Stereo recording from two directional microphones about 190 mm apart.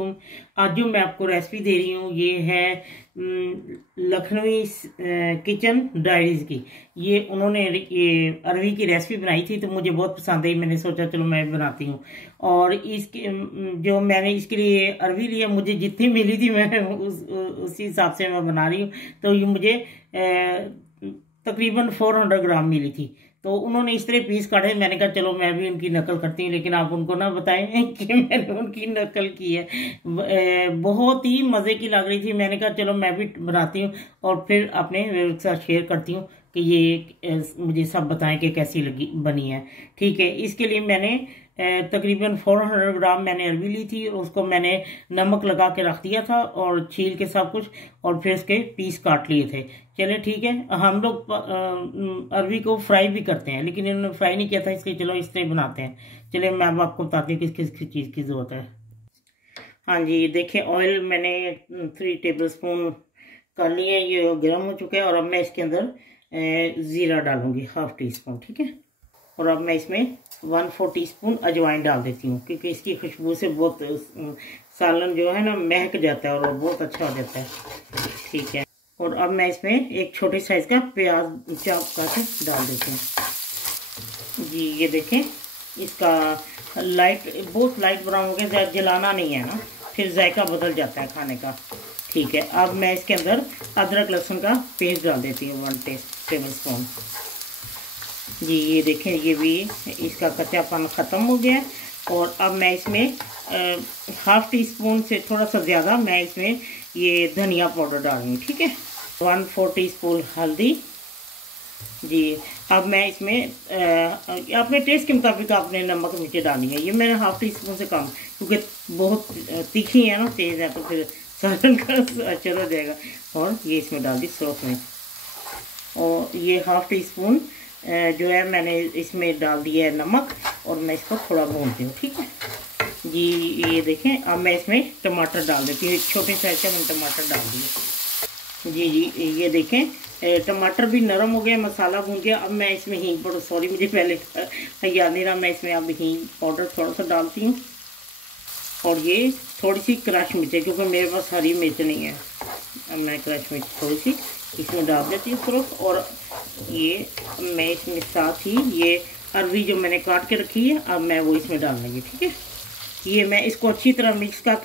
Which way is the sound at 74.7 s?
45° left (ahead or behind).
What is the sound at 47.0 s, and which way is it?
Speech, 35° left (ahead or behind).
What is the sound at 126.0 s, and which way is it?
Speech, 45° left (ahead or behind).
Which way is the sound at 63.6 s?
70° left (ahead or behind).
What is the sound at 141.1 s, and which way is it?
Frying, 50° left (ahead or behind).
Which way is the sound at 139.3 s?
50° left (ahead or behind).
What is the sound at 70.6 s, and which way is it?
Speech, 50° left (ahead or behind).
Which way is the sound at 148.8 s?
50° left (ahead or behind).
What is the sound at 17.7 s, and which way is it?
Speech, 60° left (ahead or behind).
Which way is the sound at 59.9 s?
55° left (ahead or behind).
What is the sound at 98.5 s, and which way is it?
Speech, 50° left (ahead or behind).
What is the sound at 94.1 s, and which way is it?
Speech, 50° left (ahead or behind).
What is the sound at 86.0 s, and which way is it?
Speech, 55° left (ahead or behind).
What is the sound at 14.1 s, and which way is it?
Speech, 60° left (ahead or behind).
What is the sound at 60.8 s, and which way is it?
A man's voice, 55° left (ahead or behind).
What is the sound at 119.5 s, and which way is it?
Speech, 50° left (ahead or behind).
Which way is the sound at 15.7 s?
40° left (ahead or behind).